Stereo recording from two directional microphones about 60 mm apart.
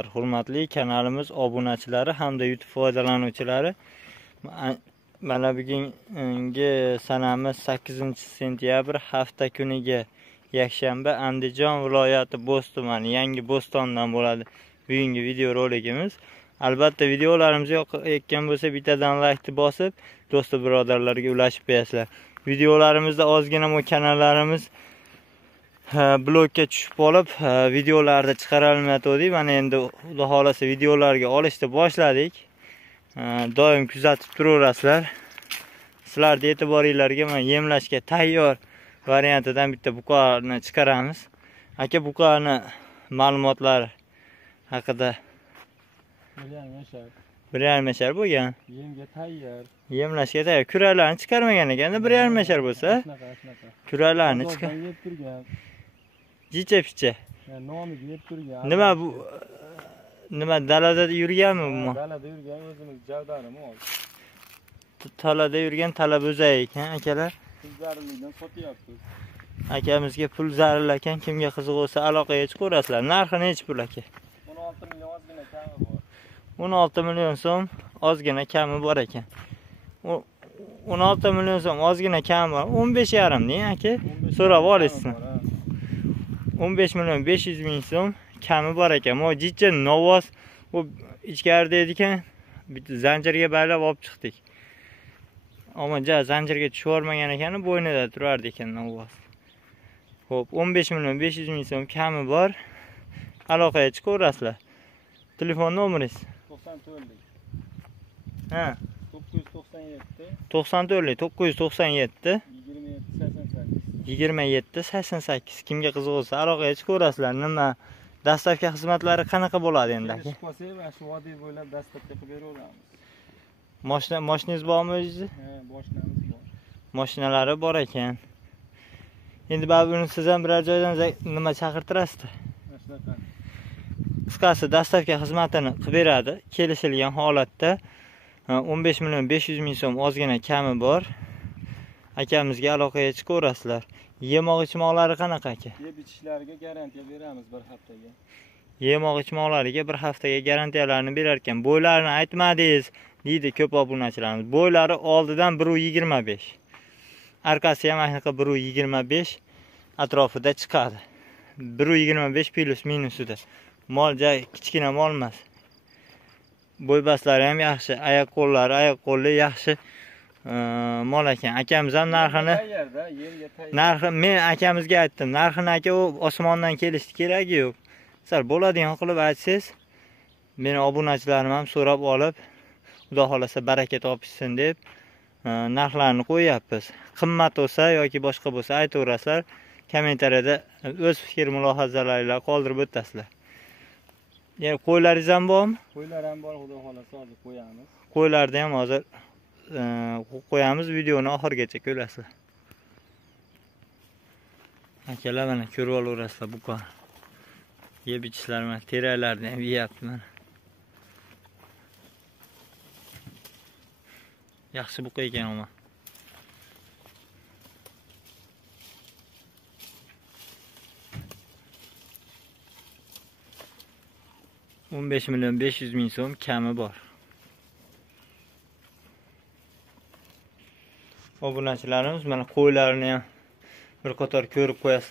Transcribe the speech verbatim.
Hurmatli kanalimiz obunachilari hamda YouTube foydalanuvchilari, mana bugungi sanamiz sakkizinchi sentyabr hafta kuniga yakshanba Andijon viloyati Bo'z tumani Yangi Bo'stondan bo'ladi bugungi video roligimiz. Albatta videolarimiz yoqayotgan bo'lsa bittadan like bosib, do'st birodarlarga ulashib qo'yasizlar. Videolarimizda ozgina bu kanallarimiz blokka tushib qolib, videolarda chiqara olmayotgandik. Mana endi xudo xolasa videolarga olishni boshladik. Doim kuzatib turaverasizlar. Sizlarning e'tiboringizga men yemlashga tayyor variantidan bitta buqani chiqaramiz. Aka, buqani ma'lumotlar haqida bir yarim yashar bo'lgan. Yemga tayyor. Yemlashga tayyor. Kuralarni chiqarmagan ekan, bir yarim yashar bo'lsa. Kuralarni chiqar. Jicha-picha. Nomiga yeb turgan. Nima bu? Nima dalada yurganmi bu? Dalada yurgan, o'zimiz javdarim ol. Talada yurgan talab o'zay ekan, akalar. Pul zararlikdan sotyapsiz. Akamizga pul zararl ekan, kimga qiziq bo'lsa aloqaga chiqaverasizlar. Narxi necha pul aka? o'n olti million ozgina kami bor. o'n olti million so'm ozgina kami bor ekan. o'n olti million so'm ozgina kami bor. o'n besh yarim deng aka. So'rab olasizmi? o'n besh million besh yuz ming so'm kami bor ekan. Mo jicha novoz bu ichkarida ekan, bitta zanjirga baylab olib chiqdik. Ammo ja zanjirga tushib olmagan ekan, bo'ynida turardi ekan novoz. Xo'p, o'n besh million besh yuz ming so'm kami bor. Aloqaga chiqaverasizlar. Telefon nomeringiz? to'qson to'rt. Ha. to'qqiz yuz to'qson yetti. to'qson to'rt to'qqiz yuz to'qson yetti. yigirma yetti sakson sakkiz. Kimga qiziq bo'lsa aloqaga chiqaverasizlar. Nima dastavka xizmatlari qanaqa bo'ladi endi aka? Shu vodiy bo'ylab dastavka qilib beraveramiz. Mashina, mashinangiz bormi o'zingizni? Ha, mashinamiz bor. Mashinalari bor ekan. Endi ba'zini siz ham biror joydan nima chaqirtirasiz-da? Shunaqa. Qisqasi dastavka xizmatini qilib beradi. Kelishilgan holatda o'n besh million besh yuz ming so'm ozgina kami bor. Akamizga aloqaga chiqaverasizlar. Yemoq ichmoqlari qanaqa aka? Yeb ichishlariga garantiya beramiz bir haftaga. Yemoq ichmoqlariga bir haftaga garantiyalarni berar ekan. Bo'ylarini aytmadingiz, deydi ko'p obunachilarimiz. Bo'ylari oldidan bir yigirma besh. Arkasi ham ayniqsa bir yigirma besh atrofida chiqadi. bir yigirma besh plus minusida. Mol joy kichkina mol emas. Bo'ybaslari ham yaxshi, oyoq qo'llari, oyoq qo'lli yaxshi mol ekan. Akamiz ham narxini narxi men akamizga aytdim. Narxini aka u osmondan kelishi keragi yo'q. Sal bo'ladigan qilib aytsangiz, meni obunachilarim ham so'rab olib, xudo xolasa baraka topishsin deb narxlarni qo'yapmiz. Qimmat bo'lsa yoki boshqa bo'lsa aytaverasizlar. Kommentariyada o'z fikr mulohazalaringizni qoldirib o'tasizlar. Yani qo'ylaringiz ham bormi? Qo'ylar ham bor, xudo xolasa hozir qo'yamiz. Qo'ylarni ham hozir qo'yamiz, videoni oxirigacha ko'rasizlar. Akalar mana ko'rib olaverasizlar bu qon. Yeb ichishlari mana teraklarni ham yeyapti mana. Yaxshi buqa ekan ama. o'n besh million besh yuz ming so'm kami bor. Obunachilarimiz mana qo'ylarini ham bir qator ko'rib qo'yasizlar.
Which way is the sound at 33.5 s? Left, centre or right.
Centre.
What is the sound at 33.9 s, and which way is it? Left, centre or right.
A man's voice, left.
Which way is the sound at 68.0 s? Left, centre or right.
Right.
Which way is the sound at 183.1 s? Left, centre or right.
Left.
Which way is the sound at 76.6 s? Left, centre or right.
Left.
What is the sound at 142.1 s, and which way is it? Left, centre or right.
Speech, left.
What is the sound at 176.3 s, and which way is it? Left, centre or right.
Speech, left.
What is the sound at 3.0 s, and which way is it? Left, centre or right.
Speech, left.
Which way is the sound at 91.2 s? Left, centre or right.
Left.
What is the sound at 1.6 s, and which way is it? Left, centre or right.
Speech, left.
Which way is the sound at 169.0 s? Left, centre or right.
Left.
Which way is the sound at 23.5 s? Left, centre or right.
Left.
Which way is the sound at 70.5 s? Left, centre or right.
Left.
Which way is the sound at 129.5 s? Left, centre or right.
Left.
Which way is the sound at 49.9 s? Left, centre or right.
Left.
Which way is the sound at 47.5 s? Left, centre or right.
Left.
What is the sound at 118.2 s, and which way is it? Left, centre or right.
Speech, left.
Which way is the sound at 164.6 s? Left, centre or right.
Left.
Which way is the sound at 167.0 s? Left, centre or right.
Left.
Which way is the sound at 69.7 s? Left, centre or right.
Left.